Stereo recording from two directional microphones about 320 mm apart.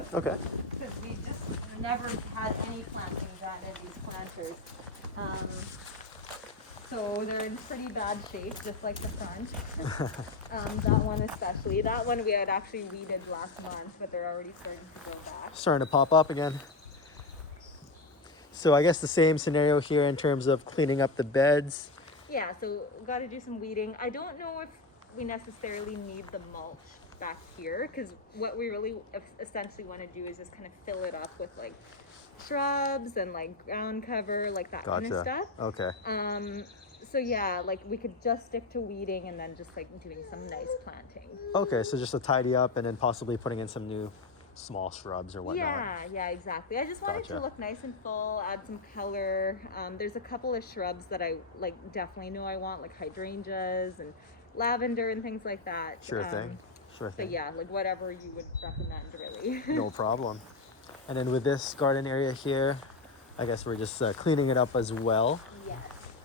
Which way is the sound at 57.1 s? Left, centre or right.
Left.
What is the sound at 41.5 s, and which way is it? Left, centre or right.
Speech, centre.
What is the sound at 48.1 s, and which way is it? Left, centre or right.
A woman's voice, left.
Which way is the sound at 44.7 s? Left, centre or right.
Left.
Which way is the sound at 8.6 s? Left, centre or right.
Left.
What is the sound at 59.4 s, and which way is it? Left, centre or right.
Speech, left.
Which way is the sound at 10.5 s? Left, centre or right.
Left.